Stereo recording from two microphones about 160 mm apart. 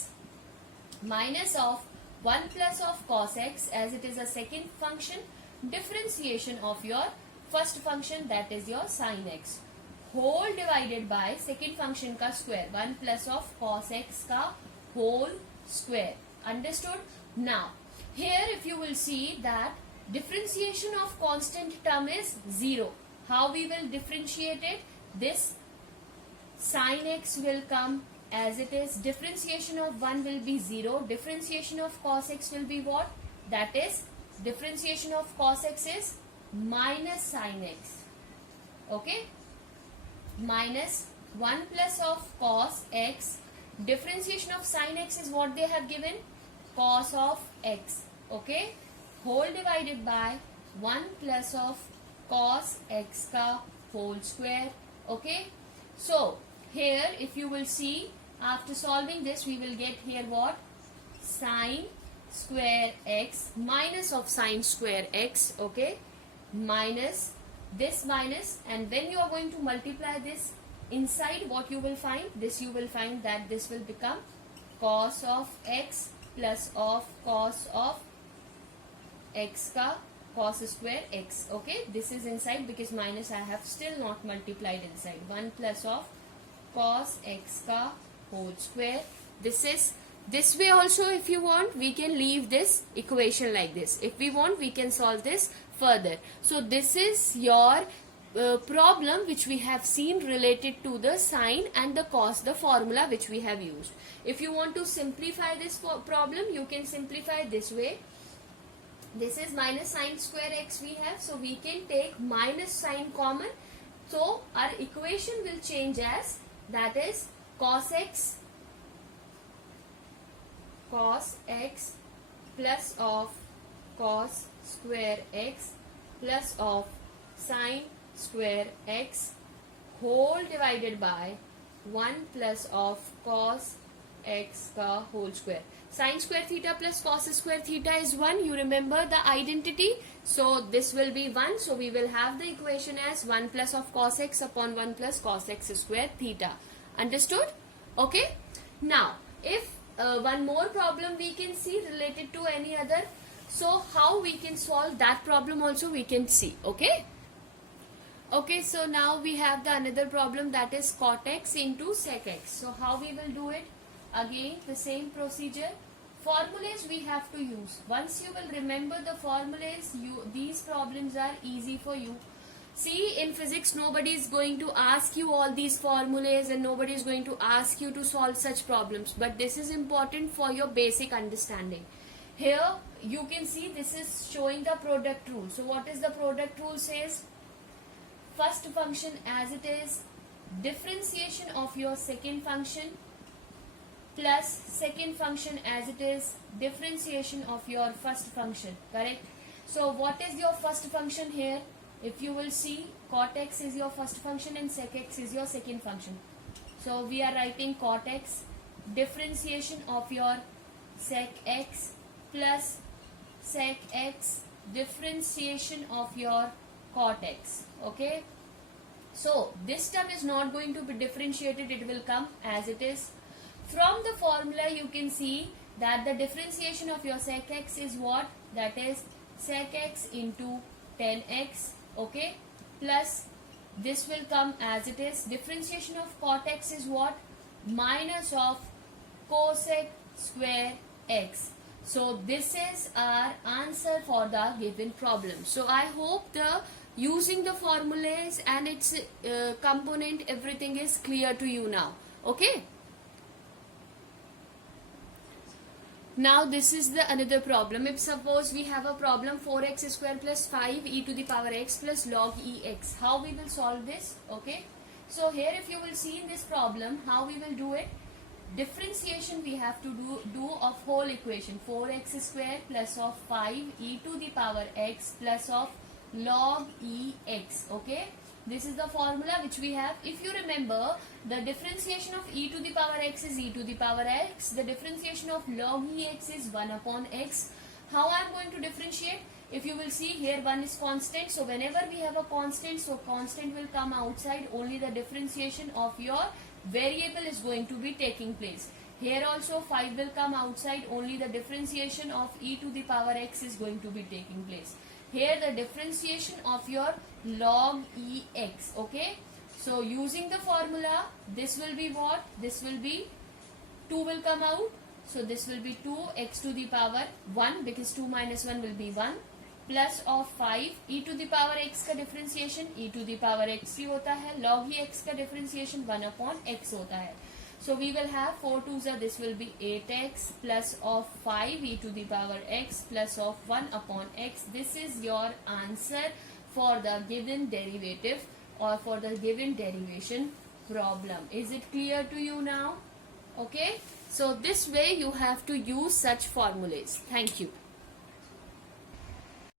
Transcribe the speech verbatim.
minus of one plus of cos x, as it is a second function, differentiation of your first function, that is your sin x, whole divided by second function का square, one plus of cos x का whole square. Understood? Now here if you will see that differentiation of constant term is zero. How we will differentiate it? This sin x will come as it is, differentiation of one will be zero, differentiation of cos x will be what? That is, differentiation of cos x is minus sin x. Okay? Minus one plus of cos x, differentiation of sin x is what they have given? Cos of x. Okay? Whole divided by one plus of cos x ka whole square. Okay? So, here if you will see, after solving this we will get here what? Sin square x minus of sin square x. Okay? Minus this minus, and when you are going to multiply this inside, what you will find? This you will find that this will become cos of x plus of cos of x ka cos square x. Okay, this is inside because minus I have still not multiplied inside. one plus of cos x ka whole square. This is this way also. If you want, we can leave this equation like this. If we want, we can solve this further. So this is your uh, problem which we have seen related to the sine and the cos, the formula which we have used. If you want to simplify this problem, you can simplify this way. This is minus sine square x we have, so we can take minus sine common. So our equation will change as, that is cos x cos x plus of cos square x plus of sine square x whole divided by one plus of cos x ka whole square. Sine square theta plus cos square theta is one. You remember the identity. So this will be one. So we will have the equation as one plus of cos x upon one plus cos x square theta. Understood? Okay. Now if uh, one more problem we can see related to any other. So how we can solve that problem also we can see. Okay. Okay, so now we have the another problem, that is cot x into sec x. So how we will do it? Again the same procedure. Formulas we have to use. Once you will remember the formulas, you these problems are easy for you. See, in physics nobody is going to ask you all these formulas and nobody is going to ask you to solve such problems. But this is important for your basic understanding. Here you can see this is showing the product rule. So what is the product rule says? first function as it is, differentiation of your second function plus second function as it is, differentiation of your first function, correct? So what is your first function here? If you will see, cot x is your first function and sec x is your second function. So we are writing cot x, differentiation of your sec x plus sec x, differentiation of your cot x, okay? So this term is not going to be differentiated, it will come as it is. From the formula you can see that the differentiation of your sec x is what? That is sec x into ten x, okay, plus this will come as it is. Differentiation of cot x is what? Minus of cosec square x. So this is our answer for the given problem. So I hope the using the formulas and its uh, component, everything is clear to you now, okay? Now this is the another problem. If suppose we have a problem four x square plus five e to the power x plus log ex. How we will solve this? Okay. So here if you will see in this problem, how we will do it? Differentiation we have to do, do of whole equation. four x square plus of five e to the power x plus of log ex. Okay. This is the formula which we have. If you remember, the differentiation of e to the power x is e to the power x. The differentiation of log ex is one upon x. How I am going to differentiate? If you will see here, one is constant. So whenever we have a constant, so constant will come outside. Only the differentiation of your variable is going to be taking place. Here also five will come outside. Only the differentiation of e to the power x is going to be taking place. Here the differentiation of your log ex, okay? So using the formula, this will be what? This will be two will come out. So this will be two x to the power one, because two minus one will be one, plus of five e to the power x का differentiation e to the power x ही होता है, log ex का differentiation one upon x होता है. So we will have four twos are, this will be eight x plus of five e to the power x plus of one upon x. This is your answer for the given derivative or for the given derivation problem. Is it clear to you now? Okay. So this way you have to use such formulas. Thank you.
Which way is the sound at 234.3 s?
65° right (ahead or behind).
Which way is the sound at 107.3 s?
80° right.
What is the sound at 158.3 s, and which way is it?
A woman's voice, 60° right (ahead or behind).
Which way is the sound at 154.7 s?
85° right.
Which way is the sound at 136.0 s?
90° right.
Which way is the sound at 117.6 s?
75° right (ahead or behind).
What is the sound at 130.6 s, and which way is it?
A woman's voice, 65° right (ahead or behind).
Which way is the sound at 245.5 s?
90° right.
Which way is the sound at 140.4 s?
80° right.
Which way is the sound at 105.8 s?
70° right (ahead or behind).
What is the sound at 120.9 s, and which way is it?
A woman's voice, 75° right (ahead or behind).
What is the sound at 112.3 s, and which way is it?
A woman's voice, 80° right.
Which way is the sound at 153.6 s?
65° right (ahead or behind).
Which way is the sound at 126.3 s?
60° right (ahead or behind).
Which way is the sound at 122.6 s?
70° right (ahead or behind).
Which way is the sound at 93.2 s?
70° right (ahead or behind).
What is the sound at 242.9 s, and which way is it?
A woman's voice, 60° right (ahead or behind).